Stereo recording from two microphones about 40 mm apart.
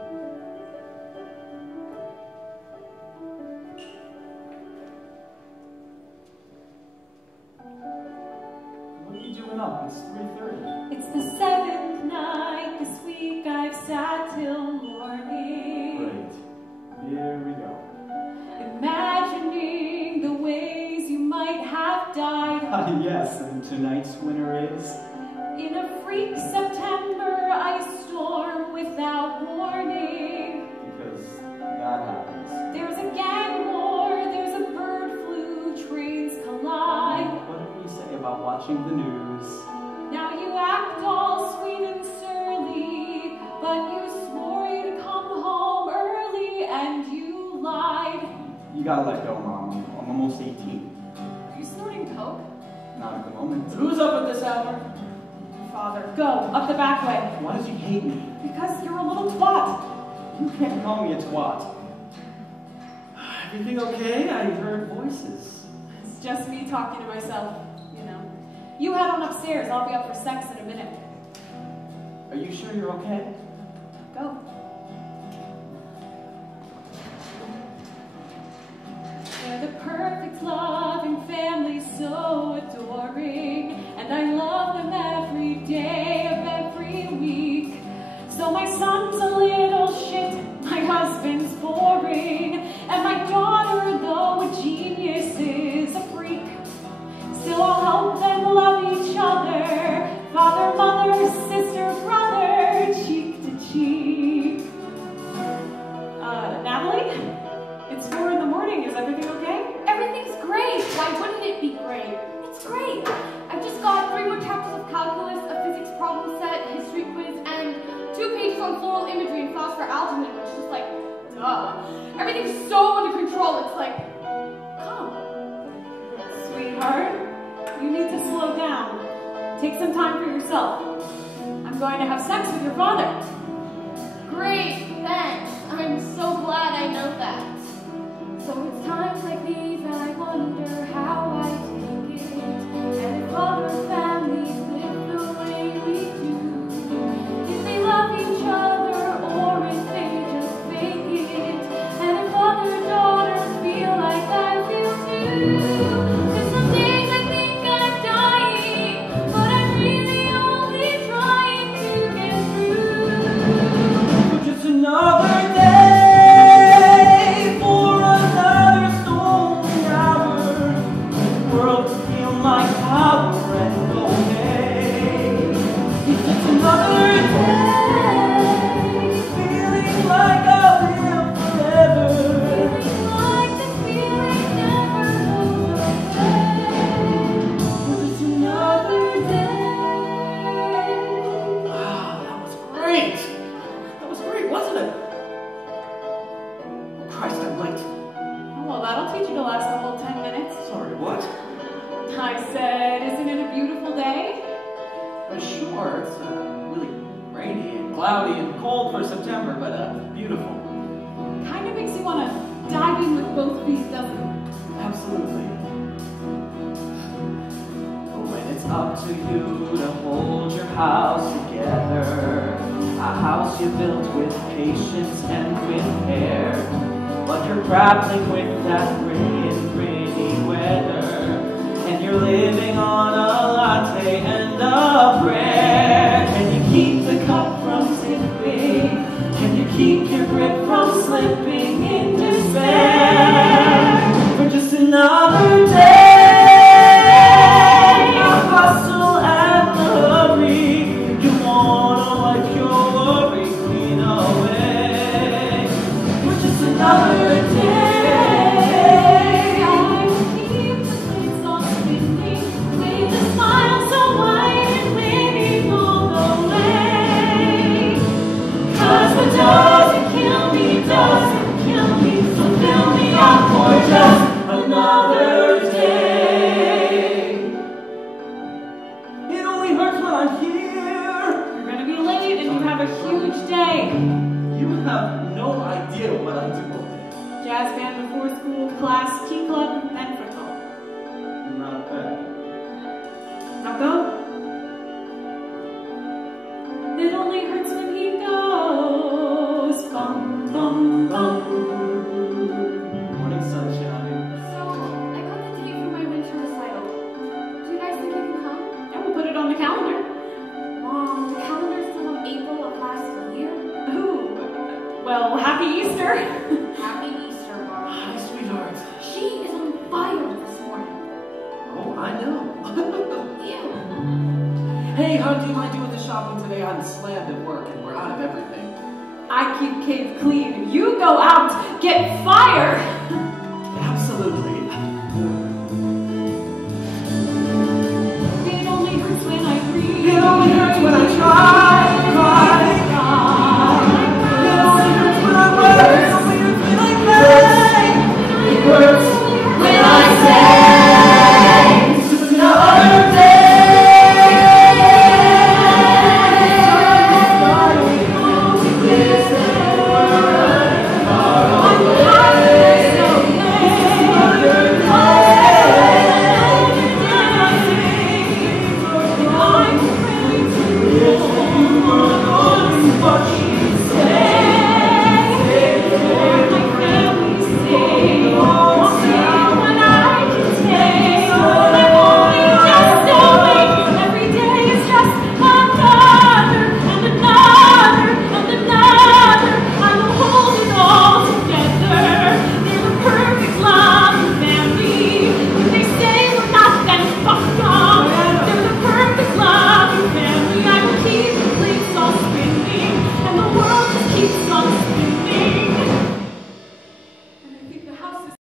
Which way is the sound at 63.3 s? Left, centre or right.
Right.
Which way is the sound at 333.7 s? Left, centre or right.
Right.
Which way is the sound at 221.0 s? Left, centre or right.
Right.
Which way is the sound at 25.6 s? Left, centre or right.
Right.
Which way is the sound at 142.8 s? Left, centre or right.
Right.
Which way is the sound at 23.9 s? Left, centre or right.
Centre.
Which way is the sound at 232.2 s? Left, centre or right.
Right.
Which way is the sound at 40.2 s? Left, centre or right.
Right.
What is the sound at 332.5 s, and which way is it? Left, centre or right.
A woman's voice, right.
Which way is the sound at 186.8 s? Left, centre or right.
Centre.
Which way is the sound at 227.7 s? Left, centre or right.
Right.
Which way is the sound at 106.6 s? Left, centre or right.
Right.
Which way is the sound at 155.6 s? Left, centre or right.
Right.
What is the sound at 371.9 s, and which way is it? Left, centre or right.
Music, right.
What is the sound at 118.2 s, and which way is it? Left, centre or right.
Music, right.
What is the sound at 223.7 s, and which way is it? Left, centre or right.
Music, right.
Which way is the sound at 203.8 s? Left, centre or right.
Right.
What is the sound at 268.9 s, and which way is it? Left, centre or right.
Choir, right.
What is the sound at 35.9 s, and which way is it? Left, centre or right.
Music, right.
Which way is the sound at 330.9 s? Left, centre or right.
Right.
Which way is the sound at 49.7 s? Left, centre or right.
Right.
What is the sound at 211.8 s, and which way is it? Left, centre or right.
A woman's voice, right.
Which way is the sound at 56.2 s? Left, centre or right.
Right.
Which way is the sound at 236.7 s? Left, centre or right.
Right.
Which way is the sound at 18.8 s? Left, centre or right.
Right.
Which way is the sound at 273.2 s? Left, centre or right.
Right.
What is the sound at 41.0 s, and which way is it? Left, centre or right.
Opera, right.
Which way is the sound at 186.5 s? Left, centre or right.
Right.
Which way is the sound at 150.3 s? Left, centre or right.
Right.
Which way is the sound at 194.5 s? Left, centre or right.
Right.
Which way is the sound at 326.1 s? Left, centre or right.
Right.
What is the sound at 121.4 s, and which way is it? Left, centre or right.
Music, right.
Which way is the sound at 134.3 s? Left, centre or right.
Right.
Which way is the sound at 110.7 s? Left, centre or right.
Centre.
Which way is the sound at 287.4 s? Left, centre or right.
Right.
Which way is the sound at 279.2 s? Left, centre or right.
Right.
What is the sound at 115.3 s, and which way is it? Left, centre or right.
Music, right.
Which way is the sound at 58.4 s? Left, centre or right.
Right.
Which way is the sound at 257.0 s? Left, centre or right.
Right.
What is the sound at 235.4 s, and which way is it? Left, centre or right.
Opera, right.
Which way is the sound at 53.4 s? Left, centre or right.
Right.